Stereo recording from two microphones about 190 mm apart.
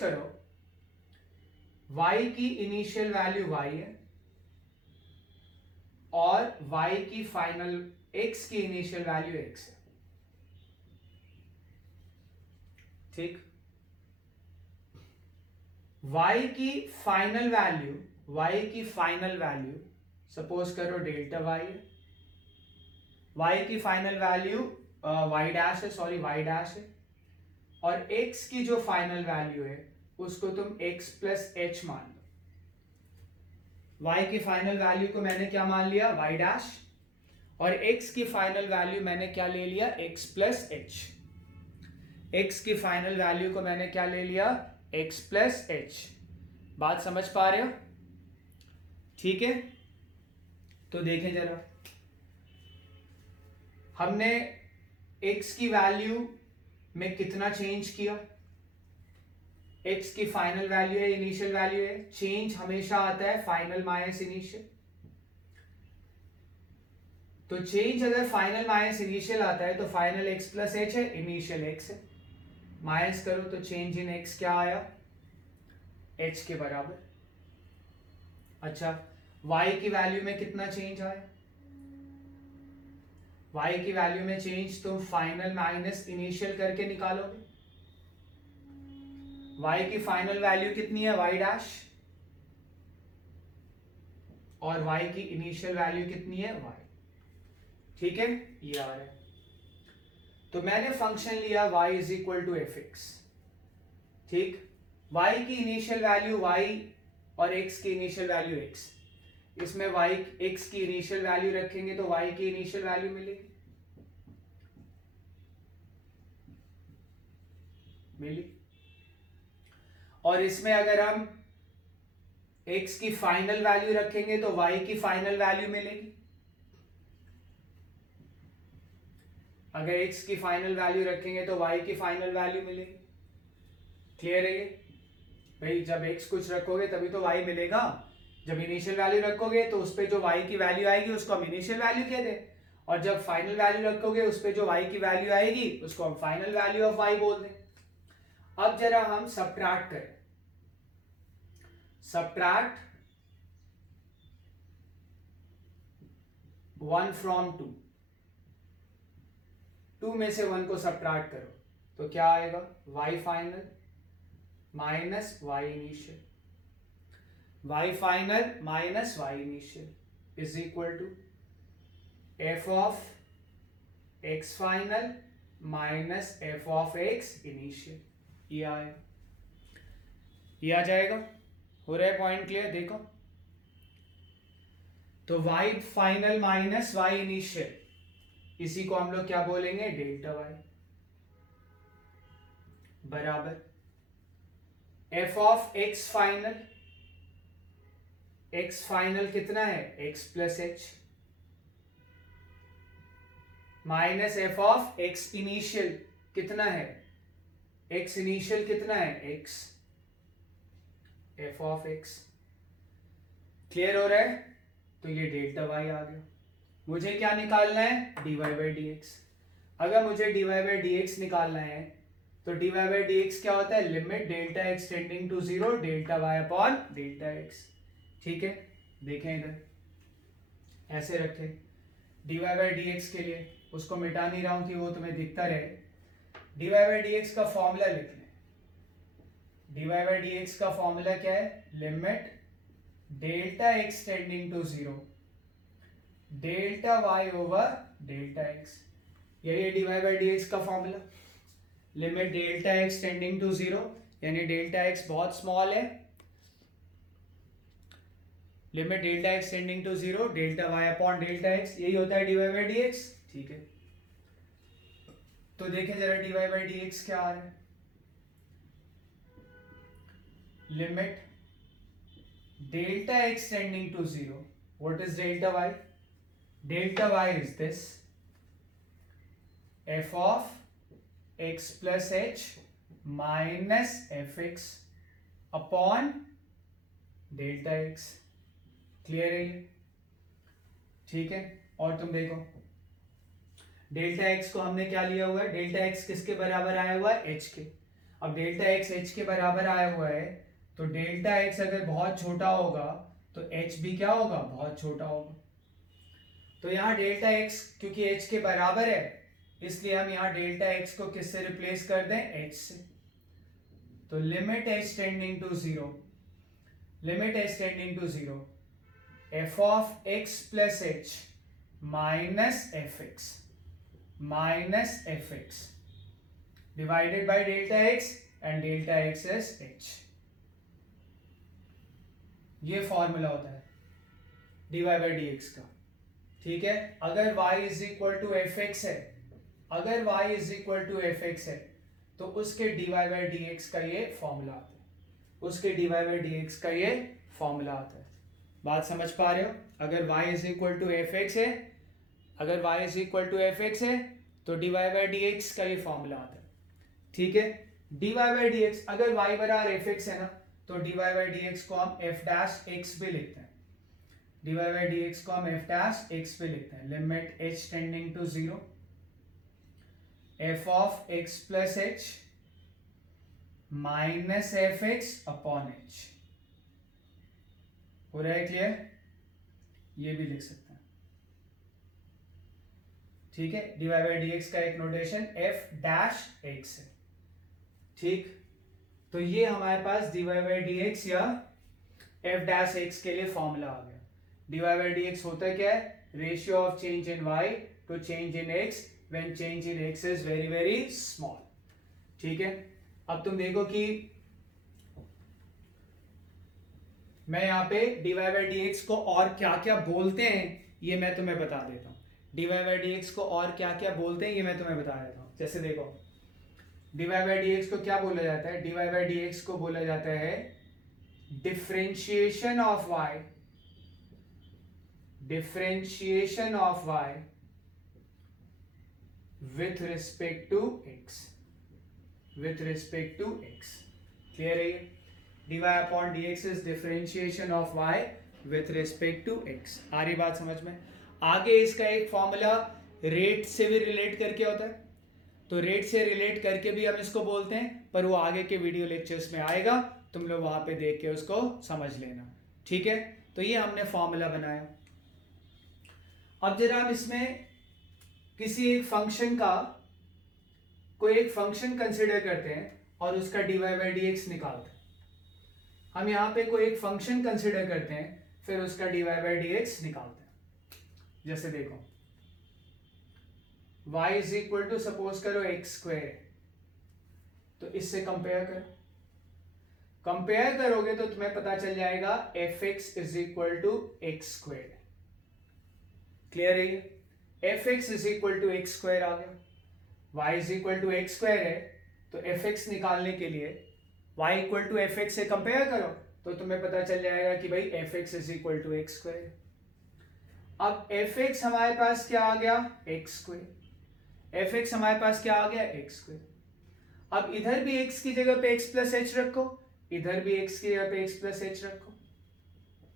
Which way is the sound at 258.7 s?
30° left (ahead or behind).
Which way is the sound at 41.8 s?
60° left (ahead or behind).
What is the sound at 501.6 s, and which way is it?
Speech, 5° left (ahead or behind).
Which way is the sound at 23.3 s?
10° left (ahead or behind).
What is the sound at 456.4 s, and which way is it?
A man's voice, 30° left (ahead or behind).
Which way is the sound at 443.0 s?
35° left (ahead or behind).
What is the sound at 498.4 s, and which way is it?
Speech, 15° left (ahead or behind).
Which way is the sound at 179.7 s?
55° left (ahead or behind).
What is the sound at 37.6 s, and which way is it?
Speech, 45° left (ahead or behind).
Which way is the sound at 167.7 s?
25° left (ahead or behind).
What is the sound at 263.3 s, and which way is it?
Speech, 10° left (ahead or behind).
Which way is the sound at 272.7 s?
20° right (ahead or behind).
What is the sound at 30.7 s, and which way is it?
Speech, 10° left (ahead or behind).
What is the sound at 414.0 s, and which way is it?
Speech, 45° left (ahead or behind).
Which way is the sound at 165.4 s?
15° left (ahead or behind).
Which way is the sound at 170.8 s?
15° left (ahead or behind).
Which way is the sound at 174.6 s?
20° left (ahead or behind).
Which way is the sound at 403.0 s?
5° left (ahead or behind).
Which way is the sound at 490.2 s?
Centre (ahead or behind).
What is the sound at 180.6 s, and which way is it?
A man's voice, 40° left (ahead or behind).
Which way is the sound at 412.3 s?
30° left (ahead or behind).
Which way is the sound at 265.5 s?
25° right (ahead or behind).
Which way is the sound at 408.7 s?
40° left (ahead or behind).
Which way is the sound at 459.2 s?
5° left (ahead or behind).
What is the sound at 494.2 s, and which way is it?
Speech, 10° left (ahead or behind).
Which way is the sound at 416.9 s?
5° left (ahead or behind).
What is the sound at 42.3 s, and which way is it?
Speech, 60° left (ahead or behind).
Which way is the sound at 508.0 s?
5° left (ahead or behind).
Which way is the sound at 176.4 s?
15° left (ahead or behind).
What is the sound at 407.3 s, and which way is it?
A man's voice, 5° left (ahead or behind).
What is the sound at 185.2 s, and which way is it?
Speech, 55° left (ahead or behind).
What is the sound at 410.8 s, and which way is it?
Speech, 50° left (ahead or behind).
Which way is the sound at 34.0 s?
45° left (ahead or behind).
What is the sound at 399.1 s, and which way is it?
Speech, 10° left (ahead or behind).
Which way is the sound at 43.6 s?
20° left (ahead or behind).